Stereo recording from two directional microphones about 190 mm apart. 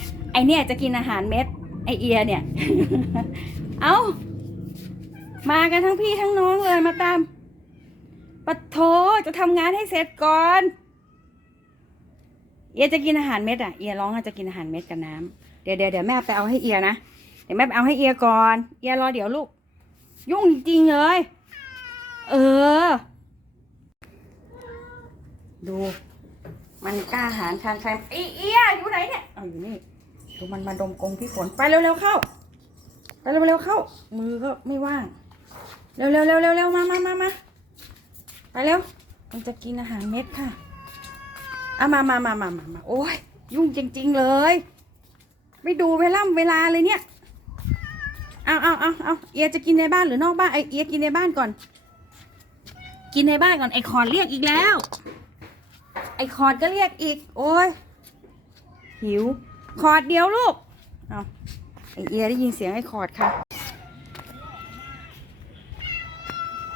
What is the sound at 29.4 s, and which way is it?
Babbling, 20° right (ahead or behind).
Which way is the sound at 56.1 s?
20° right (ahead or behind).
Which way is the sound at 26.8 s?
15° right (ahead or behind).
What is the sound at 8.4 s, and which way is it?
A woman's voice, 5° right (ahead or behind).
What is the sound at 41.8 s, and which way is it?
A woman's voice, 20° right (ahead or behind).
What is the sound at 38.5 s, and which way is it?
A woman's voice, 20° right (ahead or behind).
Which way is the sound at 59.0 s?
10° right (ahead or behind).